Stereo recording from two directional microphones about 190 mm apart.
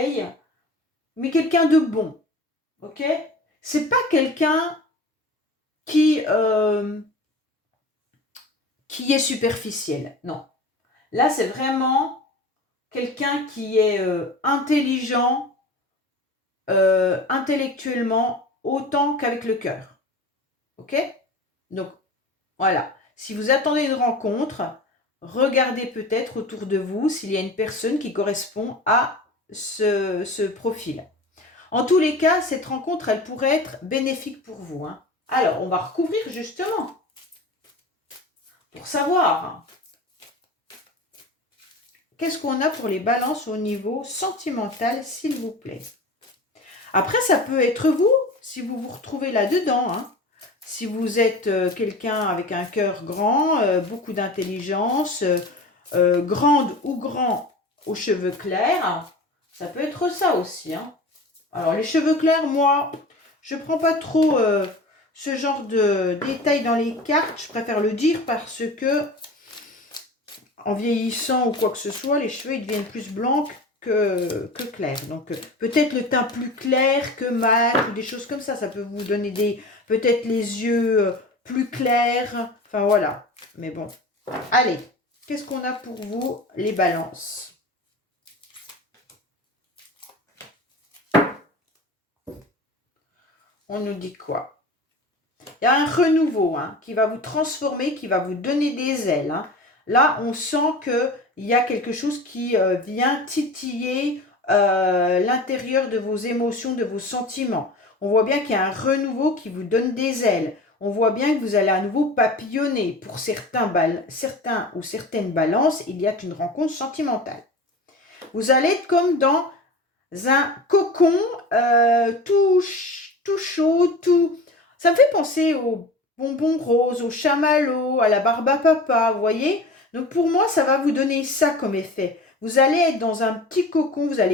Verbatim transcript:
mais quelqu'un de bon, ok? C'est pas quelqu'un qui, euh, qui est superficiel, non. Là, c'est vraiment quelqu'un qui est euh, intelligent, euh, intellectuellement, autant qu'avec le cœur, ok? Donc, voilà. Si vous attendez une rencontre, regardez peut-être autour de vous s'il y a une personne qui correspond à ce, ce profil. En tous les cas, cette rencontre, elle pourrait être bénéfique pour vous. Hein. Alors, on va recouvrir justement pour savoir hein, qu'est-ce qu'on a pour les balances au niveau sentimental, s'il vous plaît. Après, ça peut être vous, si vous vous retrouvez là-dedans. Hein. Si vous êtes euh, quelqu'un avec un cœur grand, euh, beaucoup d'intelligence, euh, euh, grande ou grand aux cheveux clairs, ça peut être ça aussi. Hein. Alors, les cheveux clairs, moi, je ne prends pas trop euh, ce genre de détails dans les cartes. Je préfère le dire parce que, en vieillissant ou quoi que ce soit, les cheveux ils deviennent plus blancs que, que clairs. Donc, euh, peut-être le teint plus clair que mat ou des choses comme ça. Ça peut vous donner des... Peut-être les yeux plus clairs. Enfin, voilà. Mais bon. Allez. Qu'est-ce qu'on a pour vous, les balances ? On nous dit quoi? Il y a un renouveau hein, qui va vous transformer, qui va vous donner des ailes. Hein. Là, on sent qu'il y a quelque chose qui euh, vient titiller euh, l'intérieur de vos émotions, de vos sentiments. On voit bien qu'il y a un renouveau qui vous donne des ailes. On voit bien que vous allez à nouveau papillonner. Pour certains, certains ou certaines balances, il y a une rencontre sentimentale. Vous allez être comme dans un cocon euh, tout, tout chaud, tout... Ça me fait penser aux bonbons roses, aux chamallows, à la barbe à papa, vous voyez? Donc pour moi, ça va vous donner ça comme effet. Vous allez être dans un petit cocon, vous allez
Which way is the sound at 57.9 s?
45° left (ahead or behind).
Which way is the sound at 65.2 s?
45° left (ahead or behind).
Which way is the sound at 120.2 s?
45° left (ahead or behind).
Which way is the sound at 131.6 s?
40° left (ahead or behind).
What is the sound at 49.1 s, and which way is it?
Speech, 40° left (ahead or behind).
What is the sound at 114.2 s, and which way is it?
Speech, 45° left (ahead or behind).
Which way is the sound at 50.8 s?
45° left (ahead or behind).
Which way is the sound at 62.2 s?
40° left (ahead or behind).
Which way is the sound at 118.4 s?
45° left (ahead or behind).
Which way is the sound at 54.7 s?
50° left (ahead or behind).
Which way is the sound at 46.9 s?
45° left (ahead or behind).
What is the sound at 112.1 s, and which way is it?
Speech, 45° left (ahead or behind).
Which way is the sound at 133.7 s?
45° left (ahead or behind).